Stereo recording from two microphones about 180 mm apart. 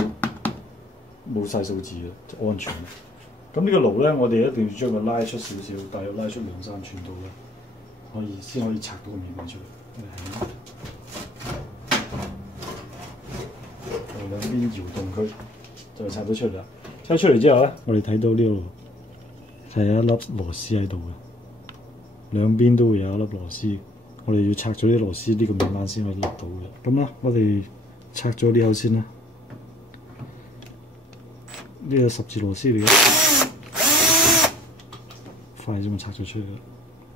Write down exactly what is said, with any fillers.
冇晒數字啦，就安全。咁呢個爐咧，我哋一定要將佢拉出少少，大約拉出兩三寸度啦，可以先可以拆到個麵粉出嚟。由兩邊搖動佢，就拆到出嚟啦。拆出嚟之後咧，我哋睇到呢度係有一粒螺絲喺度嘅，兩邊都會有一粒螺絲。我哋要拆咗啲螺絲，呢個麵板先可以笠到嘅。咁啦，我哋拆咗呢口先啦。呢個十字螺絲嚟嘅，快咗咪拆咗出去啦。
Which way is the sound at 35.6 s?
40° left (ahead or behind).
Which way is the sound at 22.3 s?
45° left (ahead or behind).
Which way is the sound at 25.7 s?
35° left (ahead or behind).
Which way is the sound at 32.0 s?
40° left (ahead or behind).